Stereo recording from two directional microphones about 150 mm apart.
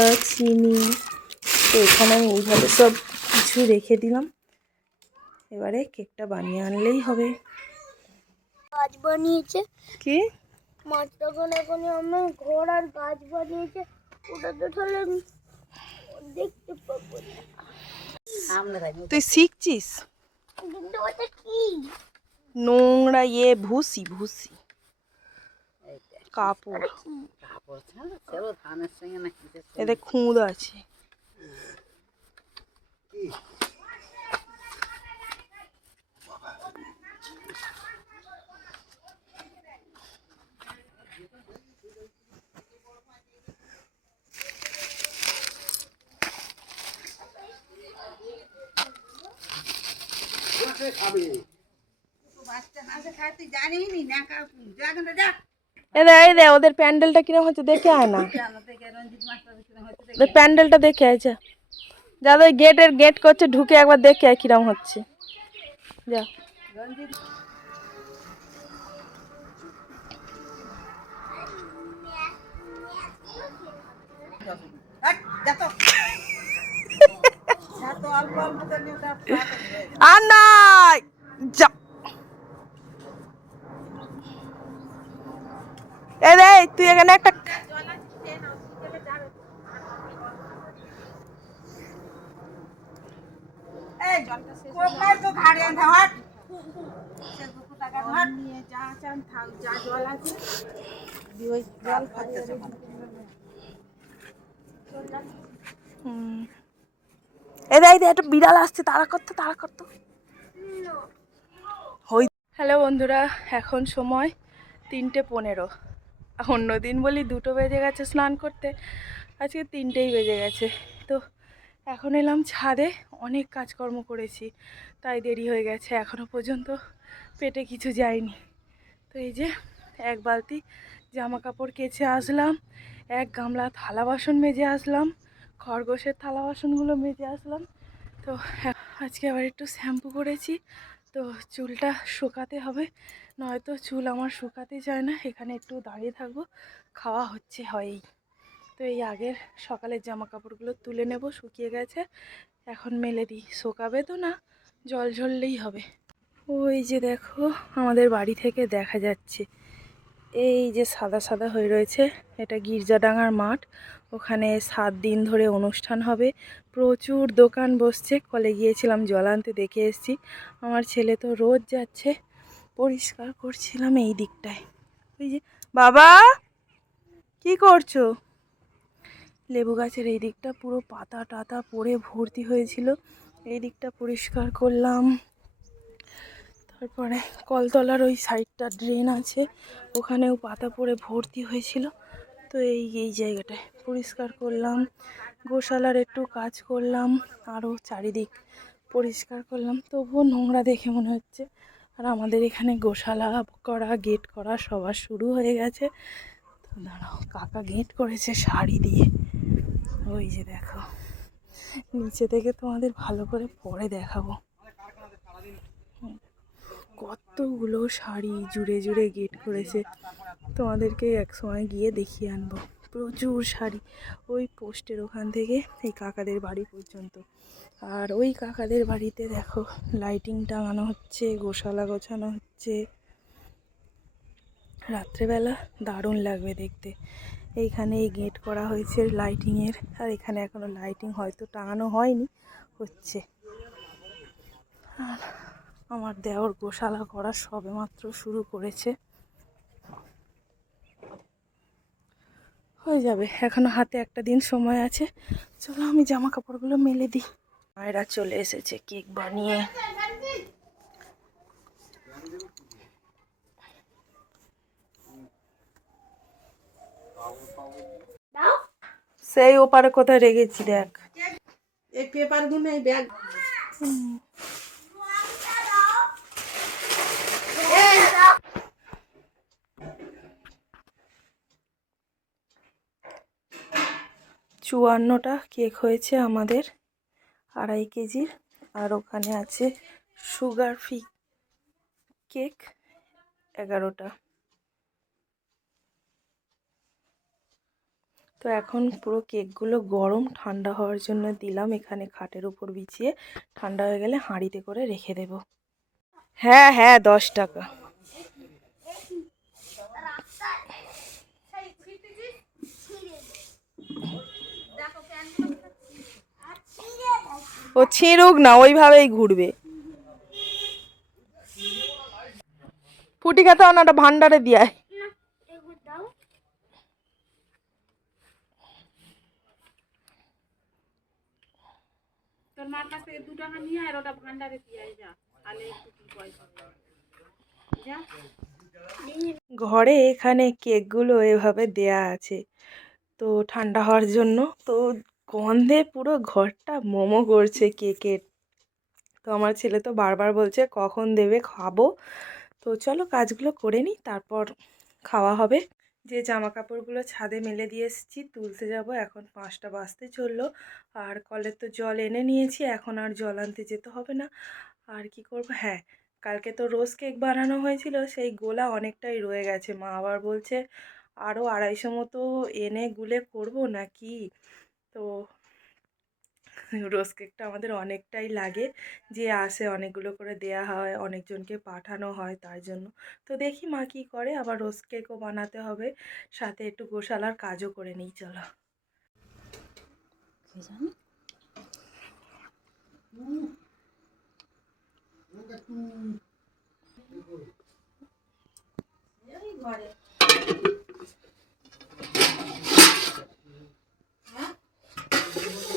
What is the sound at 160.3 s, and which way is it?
Speech, centre (ahead or behind).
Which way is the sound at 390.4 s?
25° right (ahead or behind).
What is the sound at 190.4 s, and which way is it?
Speech, 15° left (ahead or behind).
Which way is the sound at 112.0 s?
10° left (ahead or behind).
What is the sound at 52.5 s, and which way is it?
A woman's voice, 80° left.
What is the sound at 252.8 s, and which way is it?
Speech, 30° left (ahead or behind).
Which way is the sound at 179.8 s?
5° left (ahead or behind).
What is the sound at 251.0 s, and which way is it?
Vehicle, 50° right (ahead or behind).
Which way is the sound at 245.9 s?
5° left (ahead or behind).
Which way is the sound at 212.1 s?
35° left (ahead or behind).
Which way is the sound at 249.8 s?
40° right (ahead or behind).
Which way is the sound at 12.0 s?
20° left (ahead or behind).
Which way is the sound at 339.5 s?
Centre (ahead or behind).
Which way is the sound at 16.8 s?
5° left (ahead or behind).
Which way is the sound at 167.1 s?
15° left (ahead or behind).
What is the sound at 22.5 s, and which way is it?
Speech, 5° left (ahead or behind).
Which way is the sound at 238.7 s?
15° left (ahead or behind).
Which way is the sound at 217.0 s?
20° left (ahead or behind).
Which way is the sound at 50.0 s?
75° left (ahead or behind).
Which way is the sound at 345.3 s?
Centre (ahead or behind).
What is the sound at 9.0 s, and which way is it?
Speech, 40° left (ahead or behind).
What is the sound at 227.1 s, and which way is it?
Speech, 35° left (ahead or behind).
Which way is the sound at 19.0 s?
20° left (ahead or behind).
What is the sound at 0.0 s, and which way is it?
Crumpling, 15° left (ahead or behind).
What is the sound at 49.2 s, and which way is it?
Crunch, 60° left (ahead or behind).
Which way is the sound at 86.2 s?
Centre (ahead or behind).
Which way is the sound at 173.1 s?
10° left (ahead or behind).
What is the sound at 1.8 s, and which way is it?
Speech, 5° left (ahead or behind).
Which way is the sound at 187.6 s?
10° left (ahead or behind).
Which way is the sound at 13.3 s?
5° left (ahead or behind).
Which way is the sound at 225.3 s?
20° left (ahead or behind).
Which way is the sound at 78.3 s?
Centre (ahead or behind).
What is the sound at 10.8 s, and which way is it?
Speech, 50° left (ahead or behind).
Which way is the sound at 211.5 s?
25° left (ahead or behind).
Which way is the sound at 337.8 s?
15° left (ahead or behind).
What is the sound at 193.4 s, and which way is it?
Speech, 30° left (ahead or behind).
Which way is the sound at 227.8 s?
20° left (ahead or behind).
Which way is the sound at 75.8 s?
10° left (ahead or behind).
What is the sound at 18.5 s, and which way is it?
Speech, 30° left (ahead or behind).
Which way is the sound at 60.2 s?
15° left (ahead or behind).